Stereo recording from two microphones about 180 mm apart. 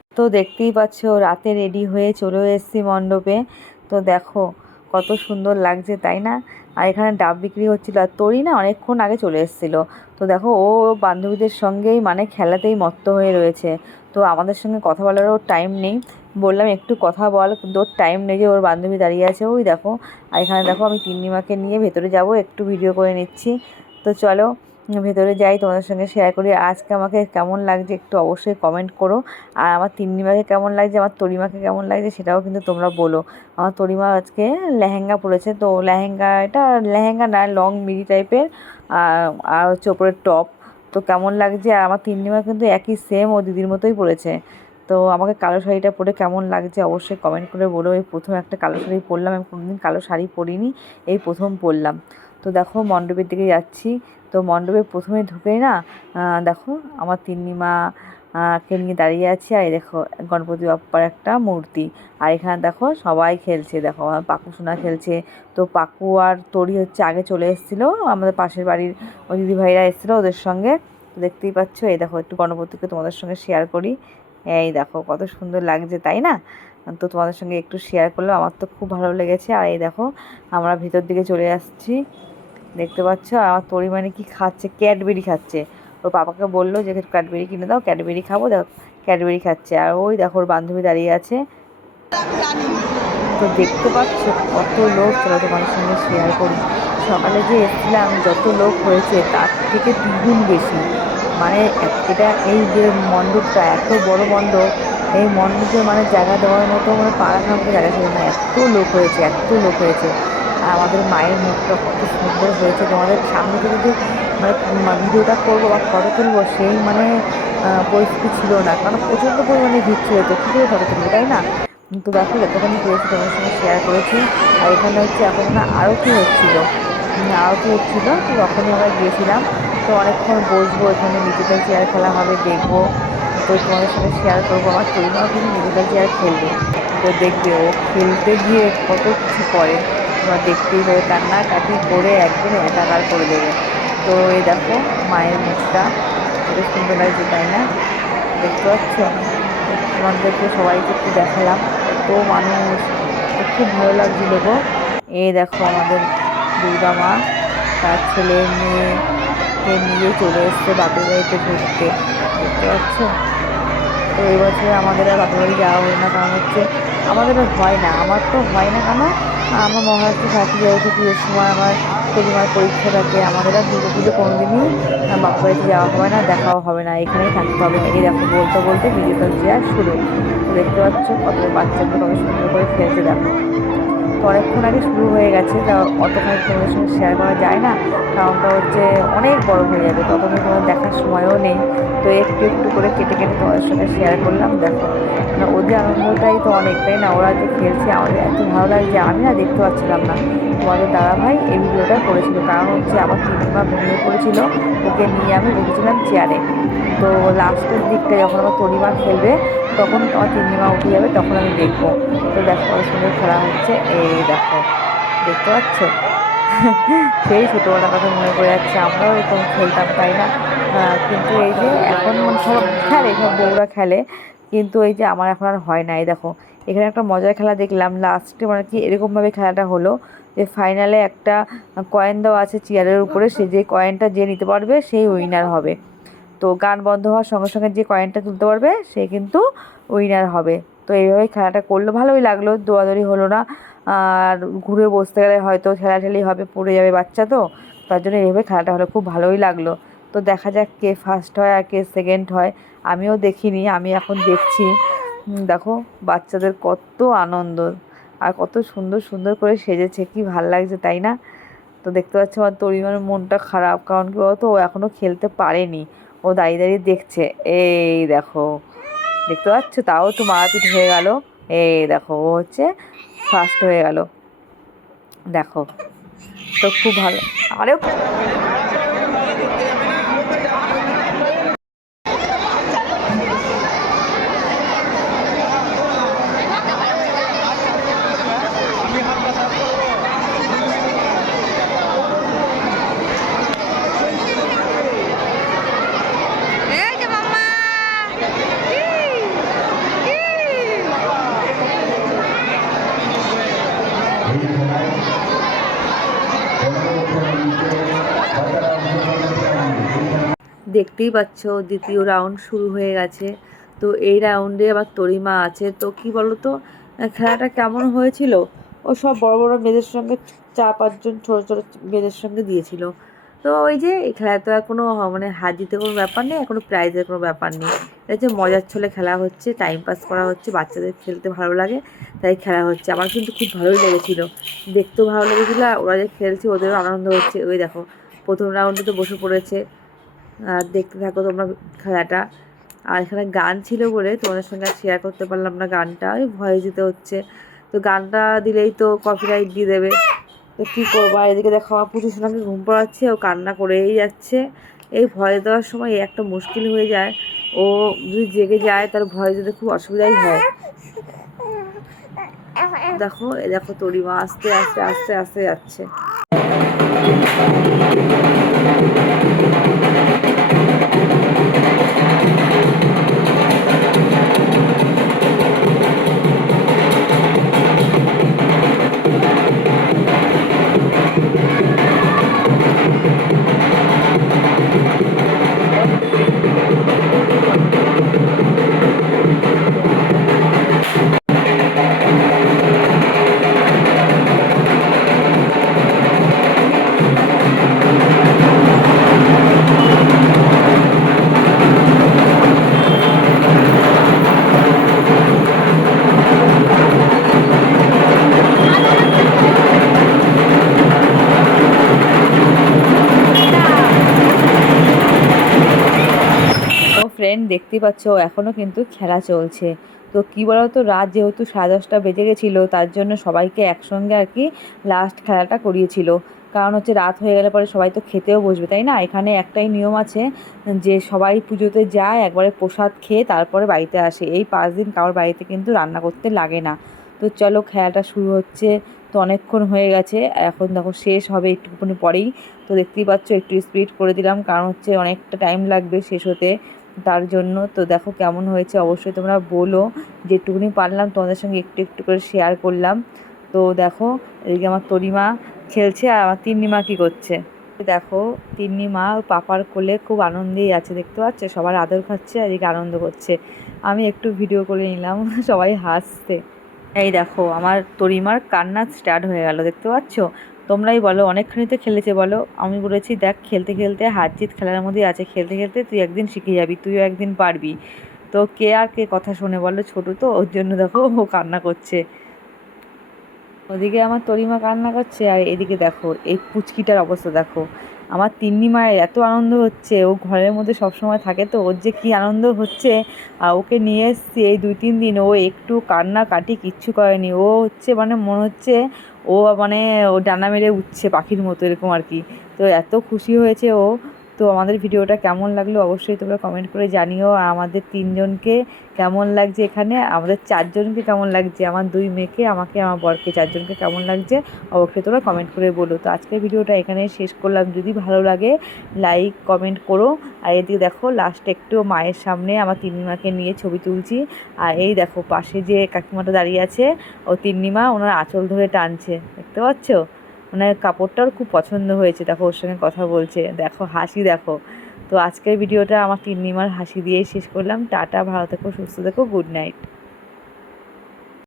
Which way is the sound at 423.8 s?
25° left (ahead or behind).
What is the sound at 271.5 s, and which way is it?
Speech, 5° right (ahead or behind).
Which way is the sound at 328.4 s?
15° left (ahead or behind).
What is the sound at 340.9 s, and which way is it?
Speech, 15° left (ahead or behind).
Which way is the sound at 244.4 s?
10° right (ahead or behind).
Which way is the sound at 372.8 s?
65° right (ahead or behind).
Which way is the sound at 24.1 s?
10° left (ahead or behind).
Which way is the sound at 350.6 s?
65° left (ahead or behind).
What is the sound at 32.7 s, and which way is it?
Speech, centre (ahead or behind).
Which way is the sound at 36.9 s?
15° left (ahead or behind).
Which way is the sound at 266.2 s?
15° left (ahead or behind).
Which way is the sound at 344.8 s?
15° left (ahead or behind).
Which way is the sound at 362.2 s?
50° left (ahead or behind).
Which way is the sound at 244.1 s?
15° left (ahead or behind).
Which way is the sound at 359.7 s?
30° left (ahead or behind).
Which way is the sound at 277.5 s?
10° left (ahead or behind).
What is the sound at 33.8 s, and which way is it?
Speech, 10° left (ahead or behind).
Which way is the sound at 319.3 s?
40° left (ahead or behind).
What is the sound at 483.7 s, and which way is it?
A woman's voice, 25° left (ahead or behind).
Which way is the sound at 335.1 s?
55° left (ahead or behind).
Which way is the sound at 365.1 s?
20° left (ahead or behind).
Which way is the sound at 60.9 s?
10° left (ahead or behind).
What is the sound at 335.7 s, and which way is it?
Speech, 10° left (ahead or behind).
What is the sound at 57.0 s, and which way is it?
A woman's voice, 10° left (ahead or behind).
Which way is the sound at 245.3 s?
10° left (ahead or behind).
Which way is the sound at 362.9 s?
15° left (ahead or behind).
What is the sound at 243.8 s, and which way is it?
Speech, 10° right (ahead or behind).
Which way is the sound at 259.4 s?
15° left (ahead or behind).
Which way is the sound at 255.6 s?
15° left (ahead or behind).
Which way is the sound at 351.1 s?
30° left (ahead or behind).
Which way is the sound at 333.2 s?
30° left (ahead or behind).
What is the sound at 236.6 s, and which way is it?
Speech, 15° left (ahead or behind).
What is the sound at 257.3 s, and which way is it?
Speech, 5° right (ahead or behind).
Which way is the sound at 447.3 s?
20° left (ahead or behind).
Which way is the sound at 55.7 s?
10° right (ahead or behind).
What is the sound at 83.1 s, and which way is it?
A woman's voice, 5° left (ahead or behind).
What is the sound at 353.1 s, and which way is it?
Speech, 10° left (ahead or behind).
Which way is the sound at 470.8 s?
10° left (ahead or behind).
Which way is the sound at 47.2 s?
15° left (ahead or behind).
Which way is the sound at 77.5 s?
10° left (ahead or behind).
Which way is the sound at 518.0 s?
15° left (ahead or behind).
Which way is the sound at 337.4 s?
15° left (ahead or behind).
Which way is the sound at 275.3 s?
15° left (ahead or behind).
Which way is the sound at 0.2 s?
20° left (ahead or behind).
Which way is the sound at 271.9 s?
15° left (ahead or behind).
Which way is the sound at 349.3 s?
15° left (ahead or behind).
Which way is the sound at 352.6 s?
10° left (ahead or behind).